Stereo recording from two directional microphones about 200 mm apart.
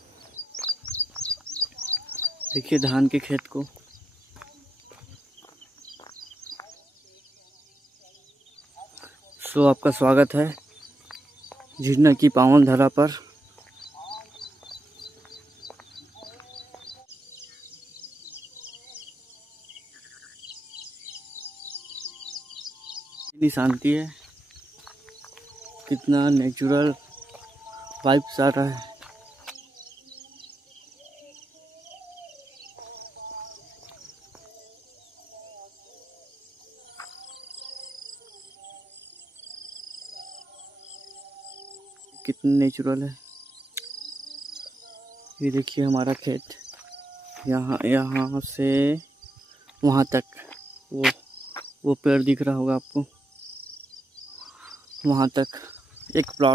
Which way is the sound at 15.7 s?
5° left (ahead or behind).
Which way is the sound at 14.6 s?
Centre (ahead or behind).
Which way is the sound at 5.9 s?
20° left (ahead or behind).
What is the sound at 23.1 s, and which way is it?
Speech, 10° right (ahead or behind).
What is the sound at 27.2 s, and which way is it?
Music, 5° right (ahead or behind).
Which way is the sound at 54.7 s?
15° right (ahead or behind).